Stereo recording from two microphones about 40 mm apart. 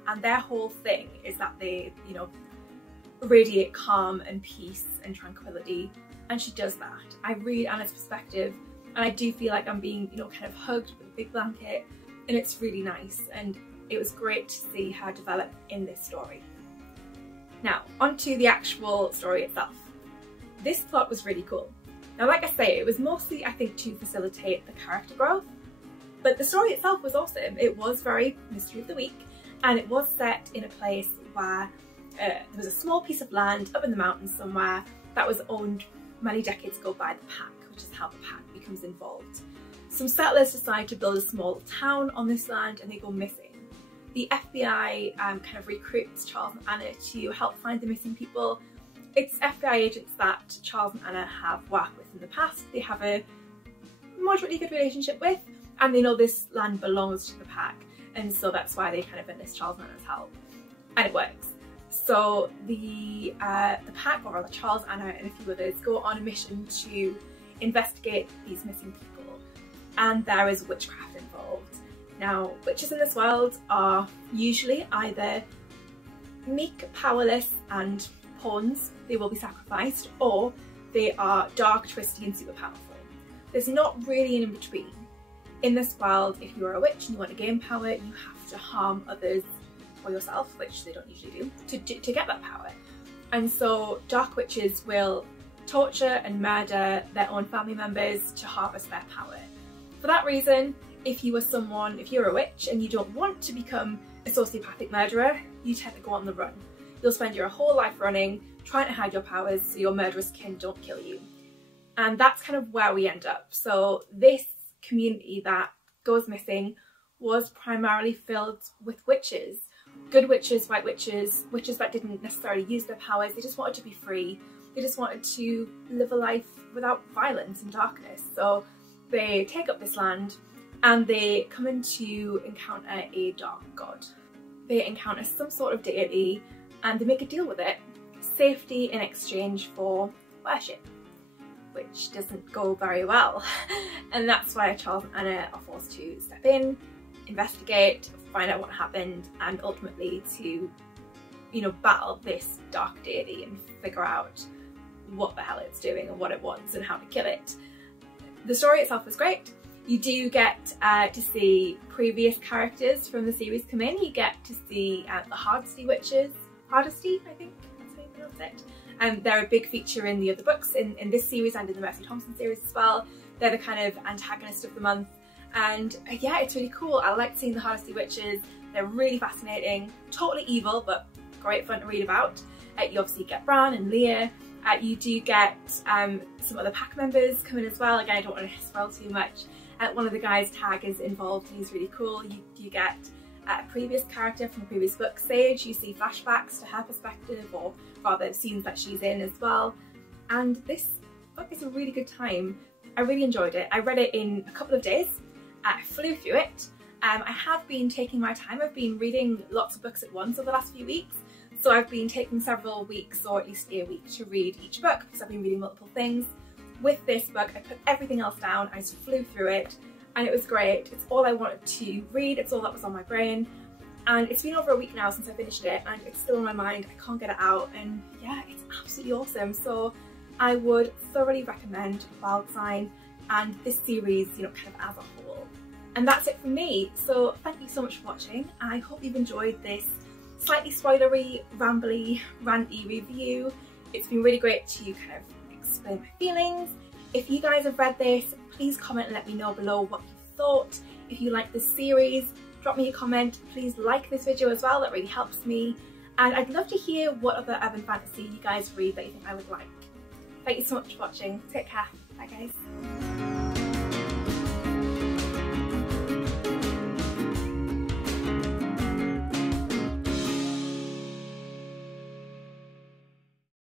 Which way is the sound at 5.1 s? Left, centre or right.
Right.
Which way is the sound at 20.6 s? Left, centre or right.
Right.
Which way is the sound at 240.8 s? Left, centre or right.
Right.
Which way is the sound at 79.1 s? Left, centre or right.
Right.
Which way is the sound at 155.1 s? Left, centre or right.
Centre.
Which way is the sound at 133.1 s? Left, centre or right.
Right.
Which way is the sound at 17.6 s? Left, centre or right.
Right.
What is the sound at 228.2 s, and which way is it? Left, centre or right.
Music, right.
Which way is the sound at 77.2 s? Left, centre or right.
Right.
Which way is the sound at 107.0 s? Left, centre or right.
Right.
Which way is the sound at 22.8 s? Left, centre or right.
Right.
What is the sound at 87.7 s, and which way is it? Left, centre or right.
A woman's voice, right.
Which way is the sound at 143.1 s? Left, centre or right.
Right.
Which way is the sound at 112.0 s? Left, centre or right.
Right.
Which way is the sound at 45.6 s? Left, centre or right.
Right.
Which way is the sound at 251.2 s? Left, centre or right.
Right.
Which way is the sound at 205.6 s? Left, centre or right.
Right.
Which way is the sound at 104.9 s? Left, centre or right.
Right.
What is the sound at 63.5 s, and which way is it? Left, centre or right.
A woman's voice, right.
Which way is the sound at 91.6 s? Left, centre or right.
Right.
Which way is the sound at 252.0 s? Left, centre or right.
Right.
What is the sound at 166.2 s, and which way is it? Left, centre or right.
Music, right.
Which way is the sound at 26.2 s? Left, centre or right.
Right.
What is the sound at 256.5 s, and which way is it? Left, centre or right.
A woman's voice, right.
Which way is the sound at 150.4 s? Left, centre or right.
Right.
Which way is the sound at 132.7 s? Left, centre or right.
Right.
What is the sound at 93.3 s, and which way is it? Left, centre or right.
A woman's voice, right.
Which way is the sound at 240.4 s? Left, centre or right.
Right.